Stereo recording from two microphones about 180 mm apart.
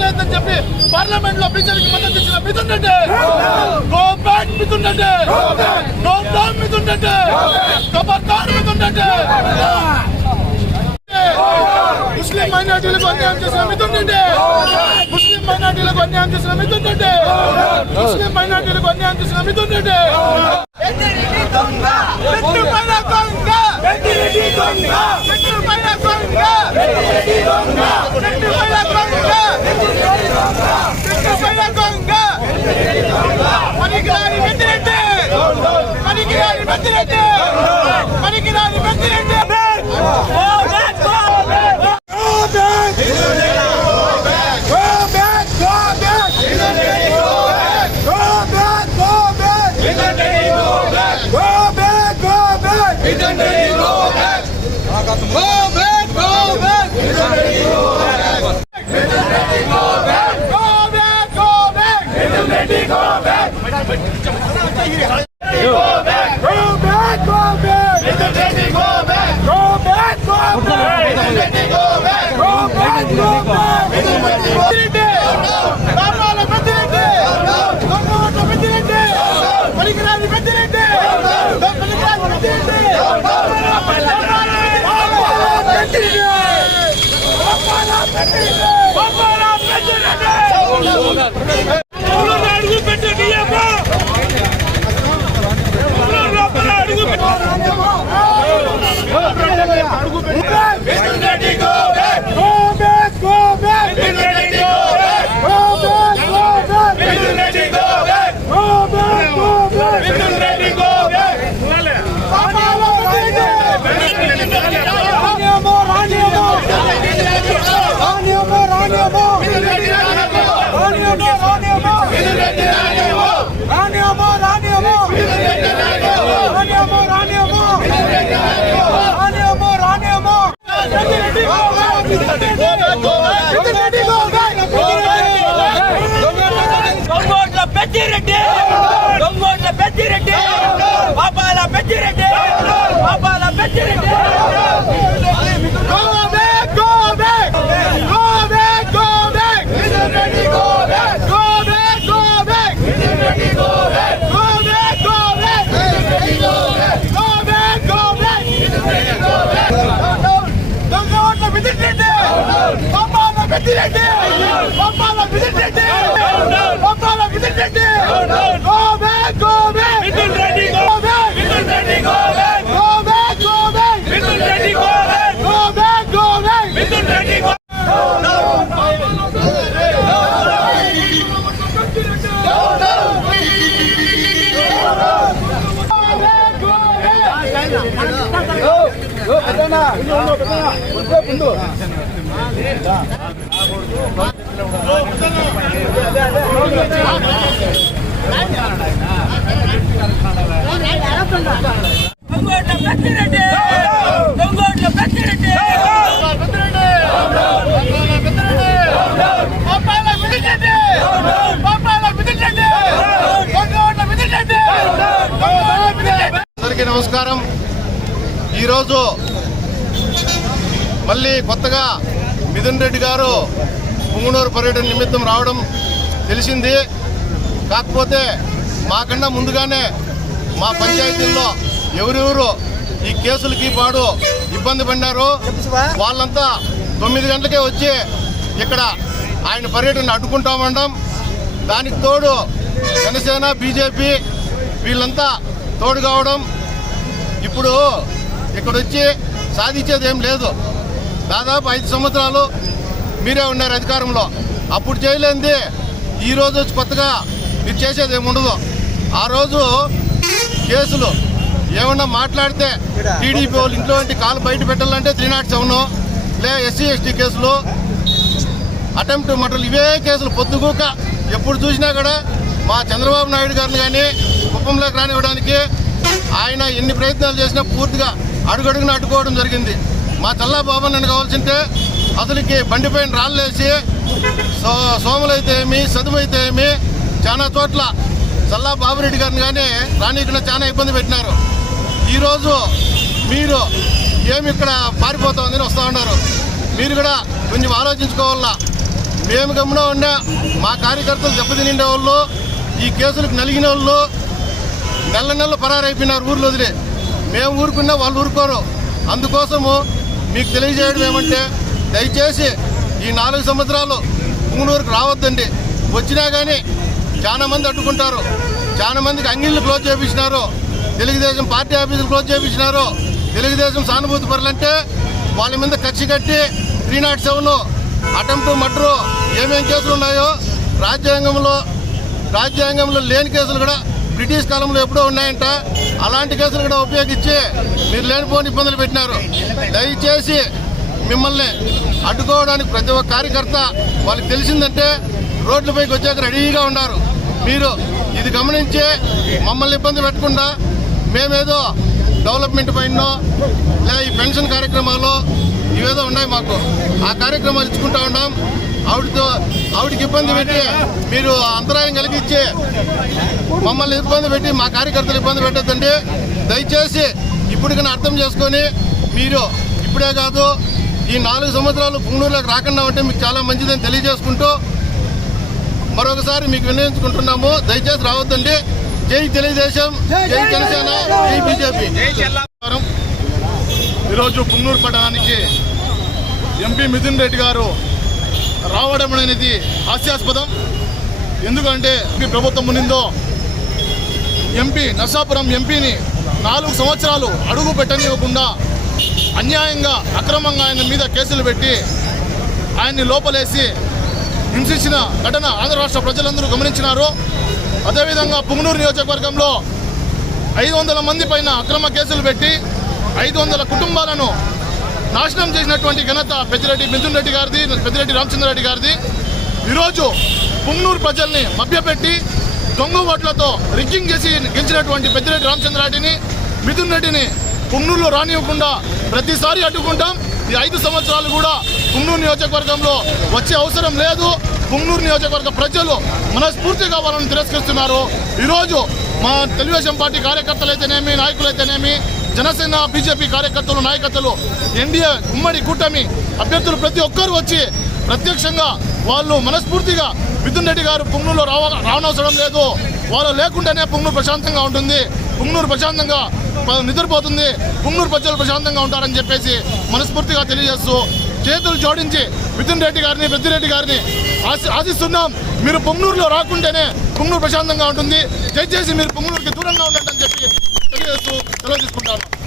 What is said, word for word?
అని చెప్పి పార్లమెంట్ లో బీజేపీకి మద్దతు ఇచ్చిన Mithun Reddy go back Mithun Reddy go down Mithun Reddy ఖబర్దార్ మిథున్ రెడ్డి ముస్లిం మైనార్టీలకు అన్యాయం చేసిన మిథున్ రెడ్డి ముస్లిం మైనార్టీలకు అన్యాయం చేసిన మిథున్ రెడ్డి ముస్లిం మైనార్టీలకు అన్యాయం చేసిన మిథున్ రెడ్డి పెద్దిరెడ్డి దొంగోట్ల పెద్దిరెడ్డి పాపాల పెద్దిరెడ్డి పాపాల పెద్దిరెడ్డి అందరికీ నమస్కారం. ఈరోజు మళ్ళీ కొత్తగా మిథున్ రెడ్డి గారు పుంగనూరు పర్యటన నిమిత్తం రావడం తెలిసింది. కాకపోతే మాకన్నా ముందుగానే మా పంచాయతీల్లో ఎవరెవరు ఈ కేసులకి పాడు ఇబ్బంది పడినారు వాళ్ళంతా తొమ్మిది గంటలకే వచ్చి ఇక్కడ ఆయన పర్యటన అడ్డుకుంటామండం. దానికి తోడు జనసేన బీజేపీ వీళ్ళంతా తోడు కావడం ఇప్పుడు ఇక్కడ వచ్చి సాధించేది ఏం లేదు. దాదాపు ఐదు సంవత్సరాలు మీరే ఉన్నారు అధికారంలో. అప్పుడు చేయలేనిది ఈరోజు వచ్చి కొత్తగా మీరు చేసేది ఏమి ఉండదు. ఆ రోజు కేసులు ఏమన్నా మాట్లాడితే టీడీపీ వాళ్ళు ఇంట్లో కాలు బయట పెట్టాలంటే త్రీ నాట్ సెవెన్ లే ఎస్సీ ఎస్టీ కేసులు, అటెంప్ట్ మటర్లు, ఇవే కేసులు పొద్దుగూక ఎప్పుడు చూసినా కూడా మా చంద్రబాబు నాయుడు గారిని కానీ కుప్పంలోకి రానివ్వడానికి ఆయన ఎన్ని ప్రయత్నాలు చేసినా పూర్తిగా అడుగడుగున అడ్డుకోవడం జరిగింది. మా చల్లా బాబు నన్ను కావాల్సింటే అసలుకి బండిపైన రాళ్ళేసి సో సోములైతే ఏమి చదువైతే ఏమి చాలా చోట్ల చల్లా బాబురెడ్డి గారిని కానీ రానీకుండా చాలా ఇబ్బంది పెట్టినారు. ఈరోజు మీరు ఏమి ఇక్కడ పారిపోతామని వస్తూ ఉన్నారు. మీరు కూడా కొంచెం ఆలోచించుకోవాలా. మేము గమ్మున ఉన్నా మా కార్యకర్తలు దెబ్బతినిండే వాళ్ళు, ఈ కేసులకు నలిగిన వాళ్ళు నెల నెలలు పరారైపోయినారు ఊర్లో వదిలే. మేము ఊరుకున్నా వాళ్ళు ఊరుకోరు. అందుకోసము మీకు తెలియజేయడం ఏమంటే దయచేసి ఈ నాలుగు సంవత్సరాలు పుంగనూరుకు రావద్దండి. వచ్చినా కానీ చాలా మంది అడ్డుకుంటారు. చాలా మందికి అంగిళ్ళు క్లోజ్ చేయించినారు, తెలుగుదేశం పార్టీ ఆఫీసులు క్లోజ్ చేయించినారు. తెలుగుదేశం సానుభూతి పరులంటే వాళ్ళ మీద కక్షి కట్టి three not seven attempt murder ఏమేం కేసులు ఉన్నాయో రాజ్యాంగంలో రాజ్యాంగంలో లేని కేసులు కూడా బ్రిటిష్ కాలంలో ఎప్పుడో ఉన్నాయంట. అలాంటి కేసులు కూడా ఉపయోగించి మీరు లేనిపోని ఇబ్బందులు పెట్టినారు. దయచేసి మిమ్మల్ని అడ్డుకోవడానికి ప్రతి ఒక్క కార్యకర్త వాళ్ళకి తెలిసిందంటే రోడ్లపైకి వచ్చాక రెడీగా ఉన్నారు. మీరు ఇది గమనించి మమ్మల్ని ఇబ్బంది పెట్టకుండా మేమేదో డెవలప్మెంట్ పైన లేదా ఈ పెన్షన్ కార్యక్రమాలు ఇవేదో ఉన్నాయి మాకు, ఆ కార్యక్రమాలు ఇచ్చుకుంటా ఉన్నాం. ఆవిడతో ఆవిడకి ఇబ్బంది పెట్టి మీరు అంతరాయం కలిగించి మమ్మల్ని ఇబ్బంది పెట్టి మా కార్యకర్తలు ఇబ్బంది పెట్టద్దండి. దయచేసి ఇప్పటికైనా అర్థం చేసుకొని మీరు ఇప్పుడే కాదు ఈ నాలుగు సంవత్సరాలు పుంగనూరులోకి రాకుండా ఉంటే మీకు చాలా మంచిదని తెలియజేసుకుంటూ మరొకసారి మీకు వినియోగించుకుంటున్నాము. దయచేసి రావద్దండి. జై తెలుగుదేశం, జై జనసేన, జై బీజేపీ. ఈరోజు పుంగనూరు పట్టణానికి ఎంపీ మిథున్ రెడ్డి గారు రావడం అనేది హాస్యాస్పదం. ఎందుకంటే మీ ప్రభుత్వం ఉన్నిందో ఎంపీ నర్సాపురం ఎంపీని నాలుగు సంవత్సరాలు అడుగు పెట్టనివ్వకుండా అన్యాయంగా అక్రమంగా ఆయన మీద కేసులు పెట్టి ఆయన్ని లోపలేసి హింసించిన ఘటన ఆంధ్ర రాష్ట్ర ప్రజలందరూ గమనించినారు. అదేవిధంగా పుంగనూరు నియోజకవర్గంలో ఐదు వందల మంది పైన అక్రమ కేసులు పెట్టి ఐదు వందల కుటుంబాలను నాశనం చేసినటువంటి ఘనత పెద్దిరెడ్డి మిథున్ రెడ్డి గారిది, పెద్దిరెడ్డి రామచంద్రారెడ్డి గారిది. ఈరోజు పుంగనూరు ప్రజల్ని మభ్యపెట్టి దొంగ ఓట్లతో రిగ్గింగ్ చేసి గెలిచినటువంటి పెద్దిరెడ్డి రామచంద్రారెడ్డిని, మిథున్ రెడ్డిని పుంగనూరులో రానివ్వకుండా ప్రతిసారి అడ్డుకుంటాం. ఈ ఐదు సంవత్సరాలు కూడా పుంగనూరు నియోజకవర్గంలో వచ్చే అవసరం లేదు. పుంగనూరు నియోజకవర్గ ప్రజలు మనస్ఫూర్తిగా వాళ్ళని తిరస్కరిస్తున్నారు. ఈరోజు మా తెలుగుదేశం పార్టీ కార్యకర్తలైతేనేమి, నాయకులైతేనేమి, జనసేన బీజేపీ కార్యకర్తలు, నాయకత్వలు, ఎన్డీఏ ఉమ్మడి కూటమి అభ్యర్థులు ప్రతి ఒక్కరు వచ్చి ప్రత్యక్షంగా వాళ్ళు మనస్ఫూర్తిగా మిథున్ రెడ్డి గారు పుంగనూరులో రావ రావనవసరం లేదు, వాళ్ళు లేకుండానే పుంగనూరు ప్రశాంతంగా ఉంటుంది, పుంగనూరు ప్రశాంతంగా నిద్రపోతుంది, పుంగనూరు ప్రజలు ప్రశాంతంగా ఉంటారని చెప్పేసి మనస్ఫూర్తిగా తెలియజేస్తూ చేతులు జోడించి మిథున్ రెడ్డి గారిని, పెద్దిరెడ్డి గారిని ఆశి ఆశిస్తున్నాం. మీరు పుంగనూరులో రాకుంటేనే పుంగనూరు ప్రశాంతంగా ఉంటుంది. దయచేసి మీరు పుంగనూరుకి దూరంగా ఉండండి అని చెప్పి తెలియజేస్తూ సెలవు తీసుకుంటాను.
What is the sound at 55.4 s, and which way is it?
Vehicle, centre (ahead or behind).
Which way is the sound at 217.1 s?
Centre (ahead or behind).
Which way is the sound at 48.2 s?
15° right (ahead or behind).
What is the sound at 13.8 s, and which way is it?
Speech, 5° left (ahead or behind).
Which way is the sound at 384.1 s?
Centre (ahead or behind).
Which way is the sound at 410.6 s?
Centre (ahead or behind).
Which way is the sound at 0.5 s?
5° left (ahead or behind).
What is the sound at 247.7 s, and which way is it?
Speech, centre (ahead or behind).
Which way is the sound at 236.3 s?
Centre (ahead or behind).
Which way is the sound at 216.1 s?
Centre (ahead or behind).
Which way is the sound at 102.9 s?
5° left (ahead or behind).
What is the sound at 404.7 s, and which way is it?
Speech, centre (ahead or behind).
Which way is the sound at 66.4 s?
5° right (ahead or behind).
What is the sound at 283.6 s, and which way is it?
Vehicle, centre (ahead or behind).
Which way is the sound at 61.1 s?
30° right (ahead or behind).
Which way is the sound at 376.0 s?
Centre (ahead or behind).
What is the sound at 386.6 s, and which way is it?
Speech, centre (ahead or behind).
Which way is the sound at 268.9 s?
Centre (ahead or behind).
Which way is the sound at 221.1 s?
Centre (ahead or behind).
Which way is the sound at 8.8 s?
5° left (ahead or behind).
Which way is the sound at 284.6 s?
Centre (ahead or behind).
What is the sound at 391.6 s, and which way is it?
Speech, centre (ahead or behind).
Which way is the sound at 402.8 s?
Centre (ahead or behind).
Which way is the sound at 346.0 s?
5° left (ahead or behind).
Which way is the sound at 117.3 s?
Centre (ahead or behind).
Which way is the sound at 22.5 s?
5° right (ahead or behind).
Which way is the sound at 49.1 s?
15° right (ahead or behind).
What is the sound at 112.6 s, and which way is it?
Vehicle, 20° right (ahead or behind).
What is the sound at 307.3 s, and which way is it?
Speech, 5° left (ahead or behind).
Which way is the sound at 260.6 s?
Centre (ahead or behind).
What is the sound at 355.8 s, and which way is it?
Speech, centre (ahead or behind).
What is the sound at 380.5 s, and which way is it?
Speech, centre (ahead or behind).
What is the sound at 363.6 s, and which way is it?
Speech, centre (ahead or behind).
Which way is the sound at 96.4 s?
5° right (ahead or behind).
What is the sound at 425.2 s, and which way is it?
Speech, centre (ahead or behind).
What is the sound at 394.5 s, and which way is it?
Speech, centre (ahead or behind).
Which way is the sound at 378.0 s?
Centre (ahead or behind).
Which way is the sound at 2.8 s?
5° left (ahead or behind).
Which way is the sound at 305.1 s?
Centre (ahead or behind).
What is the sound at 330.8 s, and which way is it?
Speech, centre (ahead or behind).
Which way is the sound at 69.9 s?
10° right (ahead or behind).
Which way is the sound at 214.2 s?
Centre (ahead or behind).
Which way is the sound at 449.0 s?
Centre (ahead or behind).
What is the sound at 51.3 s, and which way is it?
Vehicle, 10° right (ahead or behind).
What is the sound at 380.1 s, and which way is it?
Speech, 25° right (ahead or behind).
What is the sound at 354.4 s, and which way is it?
Vehicle, centre (ahead or behind).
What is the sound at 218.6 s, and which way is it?
Speech, centre (ahead or behind).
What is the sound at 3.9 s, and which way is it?
Vehicle, 5° left (ahead or behind).